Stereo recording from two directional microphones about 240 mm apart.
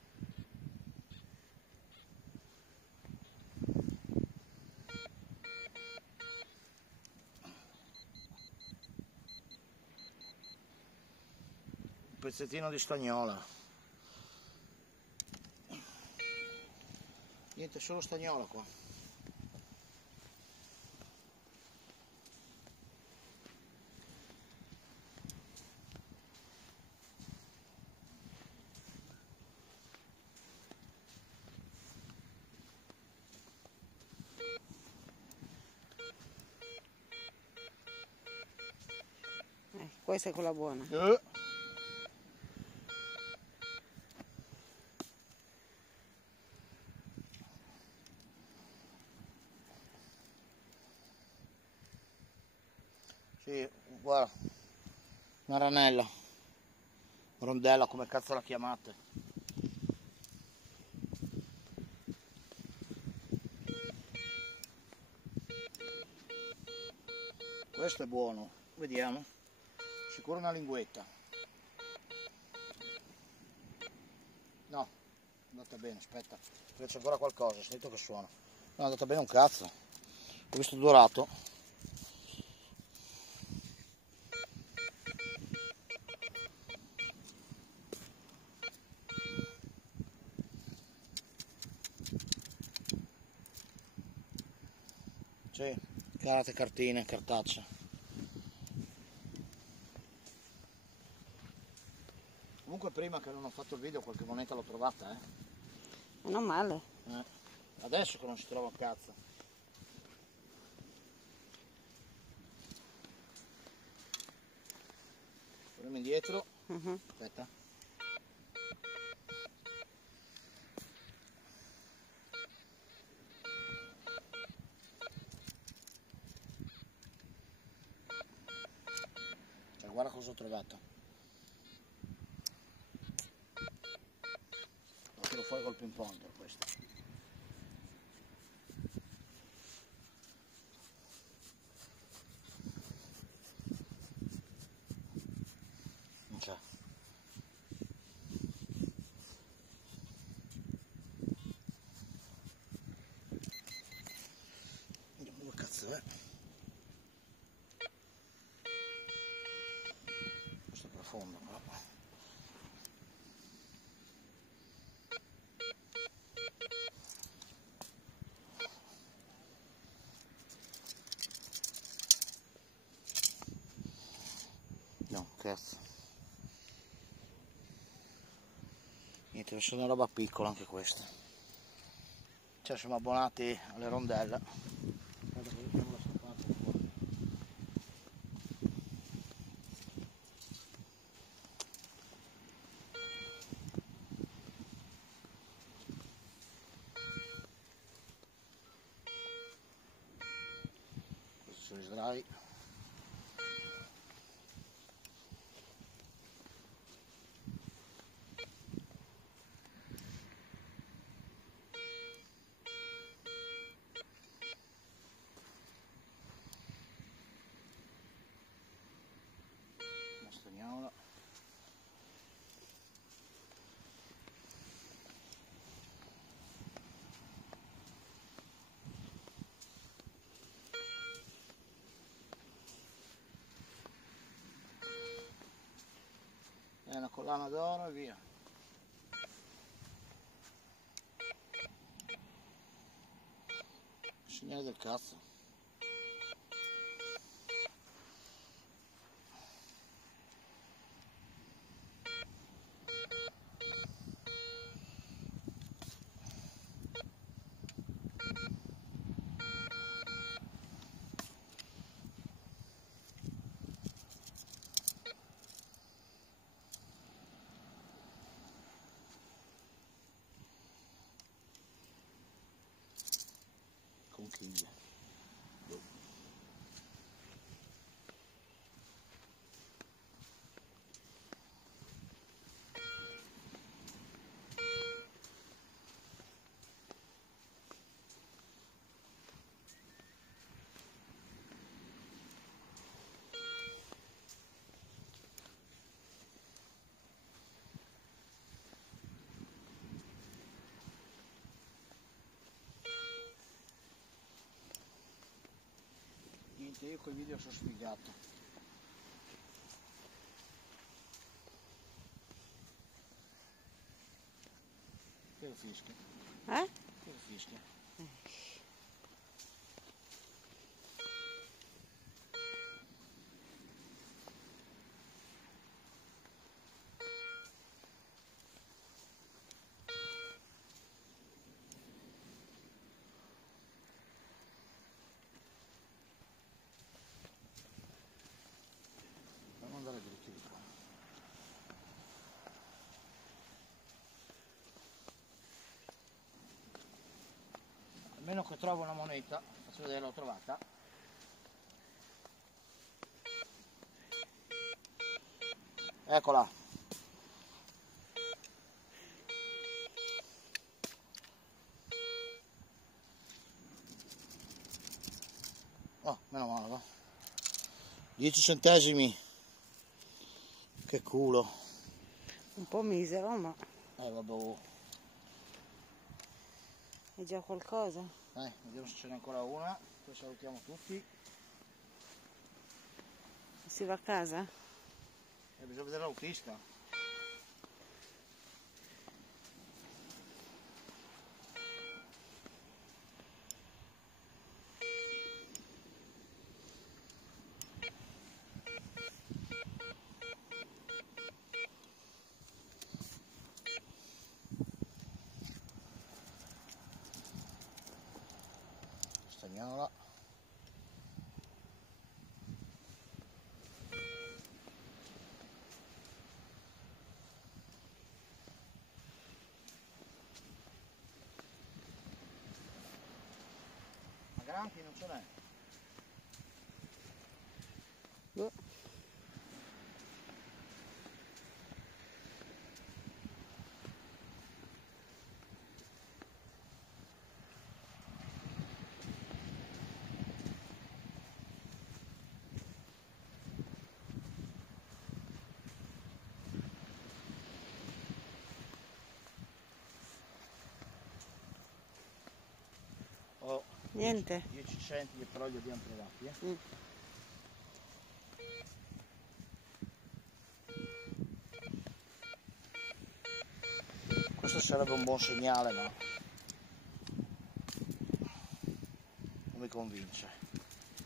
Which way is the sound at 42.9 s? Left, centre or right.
Centre.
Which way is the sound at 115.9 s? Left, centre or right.
Right.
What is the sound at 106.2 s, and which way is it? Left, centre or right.
Speech, centre.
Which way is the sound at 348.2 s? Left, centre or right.
Right.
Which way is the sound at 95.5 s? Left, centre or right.
Right.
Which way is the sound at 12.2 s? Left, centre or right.
Centre.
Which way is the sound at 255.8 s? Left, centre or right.
Centre.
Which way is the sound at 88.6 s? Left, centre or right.
Right.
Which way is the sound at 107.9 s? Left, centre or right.
Right.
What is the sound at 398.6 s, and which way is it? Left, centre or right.
Telephone dialing, right.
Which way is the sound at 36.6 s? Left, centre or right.
Centre.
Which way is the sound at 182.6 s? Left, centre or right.
Centre.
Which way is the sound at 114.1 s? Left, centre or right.
Right.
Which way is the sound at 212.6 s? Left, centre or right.
Right.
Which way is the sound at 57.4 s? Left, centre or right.
Right.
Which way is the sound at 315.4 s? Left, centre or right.
Centre.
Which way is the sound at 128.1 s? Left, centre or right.
Centre.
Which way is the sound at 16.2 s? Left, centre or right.
Right.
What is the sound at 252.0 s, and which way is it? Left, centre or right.
Beep, centre.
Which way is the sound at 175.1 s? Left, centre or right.
Centre.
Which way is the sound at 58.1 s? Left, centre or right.
Centre.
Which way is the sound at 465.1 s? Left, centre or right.
Centre.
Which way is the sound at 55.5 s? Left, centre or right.
Right.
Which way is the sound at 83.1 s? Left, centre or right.
Right.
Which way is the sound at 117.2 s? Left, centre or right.
Centre.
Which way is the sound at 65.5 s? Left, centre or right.
Right.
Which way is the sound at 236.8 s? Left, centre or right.
Centre.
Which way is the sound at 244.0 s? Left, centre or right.
Right.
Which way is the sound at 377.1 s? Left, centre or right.
Centre.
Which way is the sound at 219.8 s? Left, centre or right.
Centre.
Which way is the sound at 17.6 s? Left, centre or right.
Right.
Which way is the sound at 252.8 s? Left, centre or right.
Centre.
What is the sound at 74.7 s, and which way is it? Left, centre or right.
Speech, centre.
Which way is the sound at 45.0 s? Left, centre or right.
Centre.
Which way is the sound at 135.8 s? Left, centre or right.
Centre.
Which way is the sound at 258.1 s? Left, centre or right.
Centre.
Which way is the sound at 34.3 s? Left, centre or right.
Right.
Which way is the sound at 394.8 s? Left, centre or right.
Right.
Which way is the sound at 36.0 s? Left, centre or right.
Right.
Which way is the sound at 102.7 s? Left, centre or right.
Right.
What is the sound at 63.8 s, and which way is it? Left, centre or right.
Music, right.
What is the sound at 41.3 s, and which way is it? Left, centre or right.
Alarm clock, centre.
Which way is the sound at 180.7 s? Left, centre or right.
Centre.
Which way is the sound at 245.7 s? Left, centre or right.
Right.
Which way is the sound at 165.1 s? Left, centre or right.
Centre.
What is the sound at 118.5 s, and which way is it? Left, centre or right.
Telephone dialing, centre.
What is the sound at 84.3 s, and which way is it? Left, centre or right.
Telephone dialing, right.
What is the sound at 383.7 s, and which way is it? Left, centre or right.
Speech, centre.